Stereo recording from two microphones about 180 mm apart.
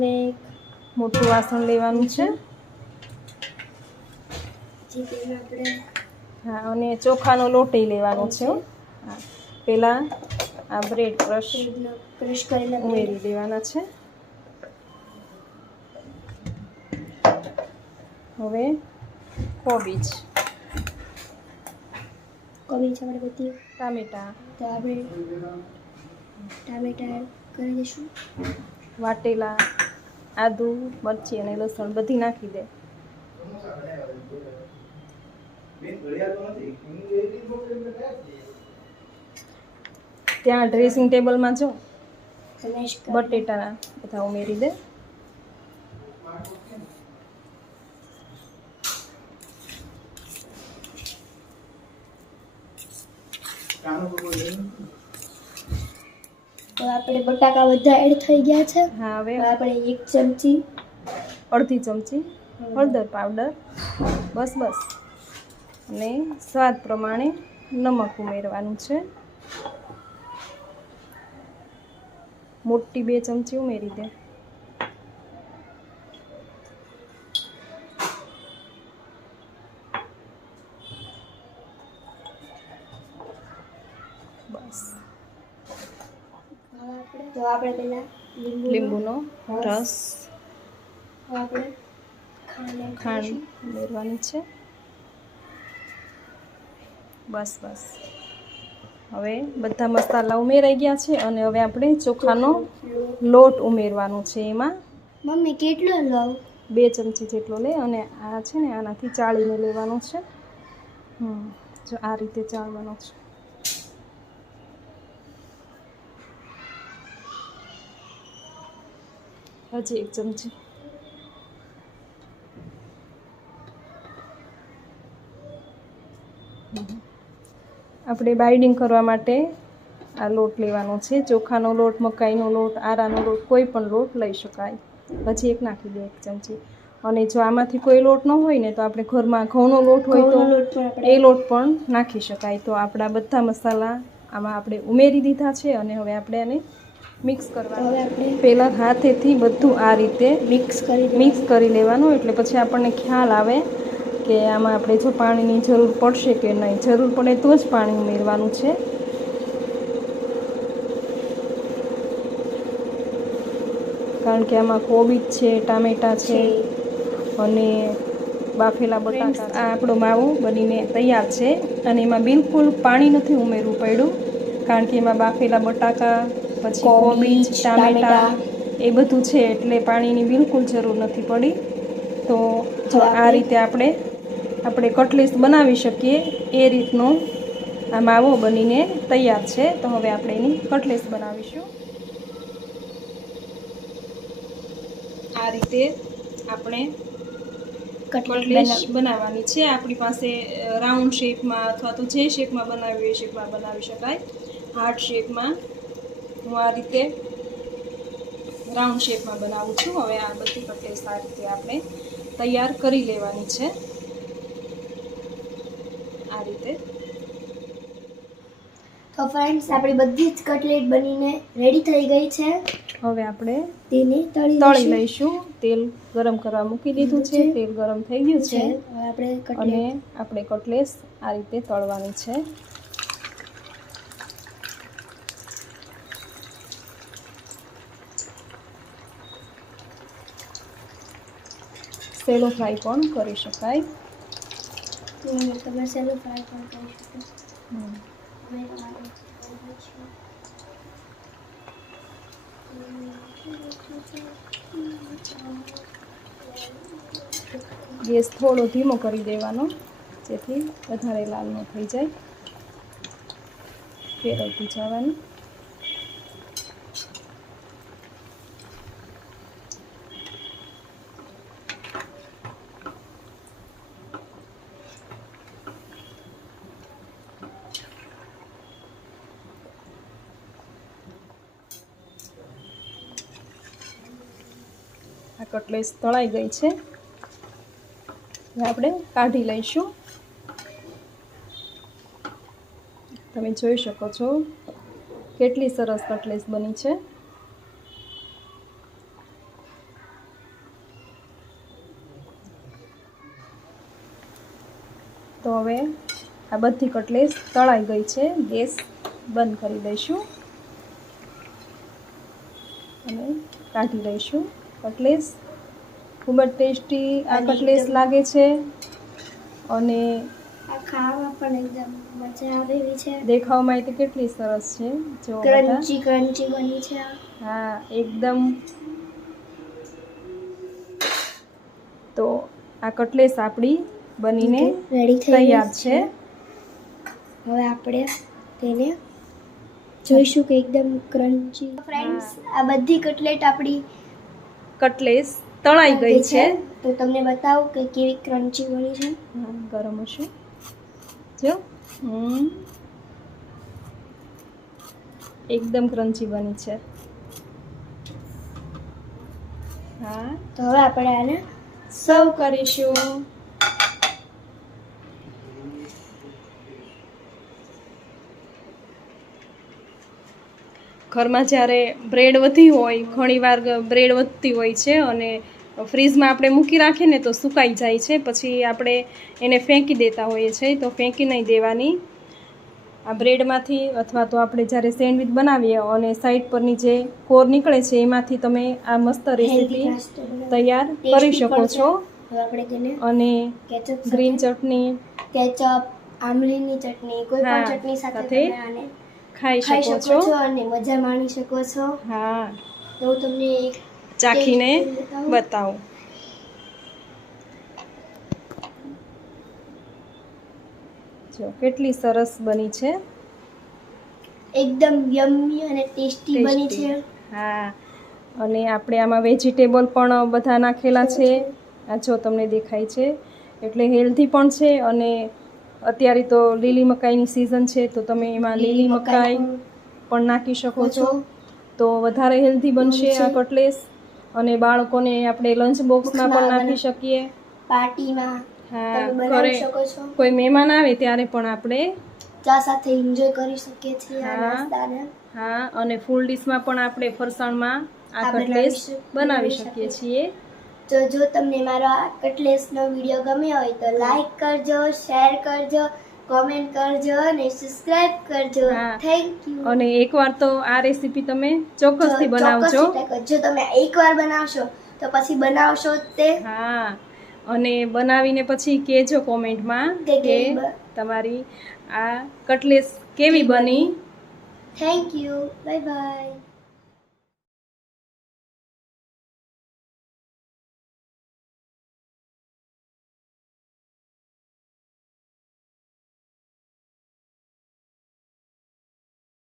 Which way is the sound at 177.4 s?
Centre (ahead or behind).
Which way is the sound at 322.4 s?
70° left (ahead or behind).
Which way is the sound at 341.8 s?
Centre (ahead or behind).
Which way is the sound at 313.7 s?
Centre (ahead or behind).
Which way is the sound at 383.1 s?
Centre (ahead or behind).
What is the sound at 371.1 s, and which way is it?
A woman's voice, 5° right (ahead or behind).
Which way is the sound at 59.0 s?
Centre (ahead or behind).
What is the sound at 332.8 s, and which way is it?
A woman's voice, centre (ahead or behind).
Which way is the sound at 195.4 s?
40° right (ahead or behind).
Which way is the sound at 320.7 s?
60° left (ahead or behind).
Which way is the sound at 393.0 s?
5° left (ahead or behind).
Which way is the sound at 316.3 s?
5° left (ahead or behind).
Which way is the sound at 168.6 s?
10° left (ahead or behind).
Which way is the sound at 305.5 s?
5° left (ahead or behind).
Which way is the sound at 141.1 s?
5° left (ahead or behind).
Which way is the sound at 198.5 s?
45° right (ahead or behind).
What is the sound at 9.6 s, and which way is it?
Speech, 10° left (ahead or behind).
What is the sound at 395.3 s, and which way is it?
A woman's voice, 20° left (ahead or behind).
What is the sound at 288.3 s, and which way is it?
A woman's voice, 5° left (ahead or behind).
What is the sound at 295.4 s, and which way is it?
A woman's voice, centre (ahead or behind).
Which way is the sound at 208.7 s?
35° right (ahead or behind).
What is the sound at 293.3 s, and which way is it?
A woman's voice, centre (ahead or behind).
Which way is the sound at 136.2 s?
20° left (ahead or behind).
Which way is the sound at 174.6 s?
Centre (ahead or behind).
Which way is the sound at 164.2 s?
15° left (ahead or behind).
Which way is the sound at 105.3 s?
45° left (ahead or behind).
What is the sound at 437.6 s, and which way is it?
A woman's voice, 25° left (ahead or behind).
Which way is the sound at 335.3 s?
Centre (ahead or behind).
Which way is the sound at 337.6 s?
55° left (ahead or behind).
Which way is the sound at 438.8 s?
5° left (ahead or behind).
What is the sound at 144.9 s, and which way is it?
Speech, centre (ahead or behind).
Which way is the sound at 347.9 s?
30° left (ahead or behind).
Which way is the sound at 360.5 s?
25° left (ahead or behind).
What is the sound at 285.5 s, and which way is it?
A woman's voice, centre (ahead or behind).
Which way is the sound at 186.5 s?
5° left (ahead or behind).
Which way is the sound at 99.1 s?
Centre (ahead or behind).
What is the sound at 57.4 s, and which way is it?
Speech, 35° left (ahead or behind).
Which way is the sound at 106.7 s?
5° left (ahead or behind).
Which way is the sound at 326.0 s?
60° left (ahead or behind).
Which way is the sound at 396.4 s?
15° left (ahead or behind).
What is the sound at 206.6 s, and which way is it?
A woman's voice, 35° right (ahead or behind).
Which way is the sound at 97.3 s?
Centre (ahead or behind).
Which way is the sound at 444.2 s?
Centre (ahead or behind).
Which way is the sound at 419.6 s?
Centre (ahead or behind).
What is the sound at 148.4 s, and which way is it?
A woman's voice, 5° left (ahead or behind).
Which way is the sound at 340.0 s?
45° left (ahead or behind).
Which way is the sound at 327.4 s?
Centre (ahead or behind).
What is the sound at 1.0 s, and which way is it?
Speech, 10° left (ahead or behind).